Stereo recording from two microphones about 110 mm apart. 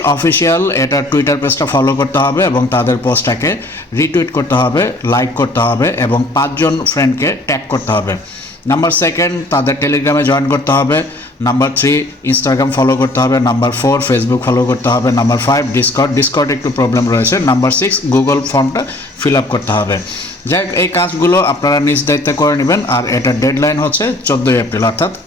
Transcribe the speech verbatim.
Official এটা Twitter পেজটা follow করতে হবে এবং তাদের পোস্টটাকে রিটুইট করতে হবে, লাইক করতে হবে এবং পাঁচজন ফ্রেন্ডকে ট্যাগ করতে হবে। নাম্বার সেকেন্ড, তাদের টেলিগ্রামে জয়েন করতে হবে। নাম্বার থ্রি, ইনস্টাগ্রাম ফলো করতে হবে। নাম্বার ফোর, ফেসবুক ফলো করতে হবে। নাম্বার ফাইভ, ডিসকর্ড ডিসকর্ড একটু প্রবলেম রয়েছে। নাম্বার সিক্স, গুগল ফর্মটা ফিল আপ করতে হবে। যাই হোক, এই কাজগুলো আপনারা নিজ দায়িত্বে করে নেবেন। আর এটার ডেডলাইন হচ্ছে চোদ্দোই এপ্রিল, অর্থাৎ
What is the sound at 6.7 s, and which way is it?
A man's voice, 35° left (ahead or behind).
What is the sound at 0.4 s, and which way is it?
A man's voice, 25° left (ahead or behind).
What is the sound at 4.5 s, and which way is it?
A man's voice, 45° left (ahead or behind).